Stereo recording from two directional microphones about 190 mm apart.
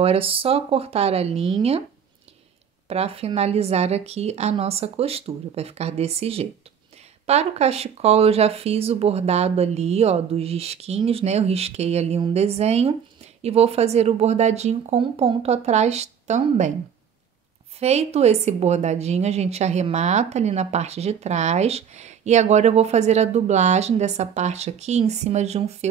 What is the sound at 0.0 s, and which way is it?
Speech, 30° right (ahead or behind).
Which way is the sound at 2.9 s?
30° right (ahead or behind).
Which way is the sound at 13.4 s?
30° right (ahead or behind).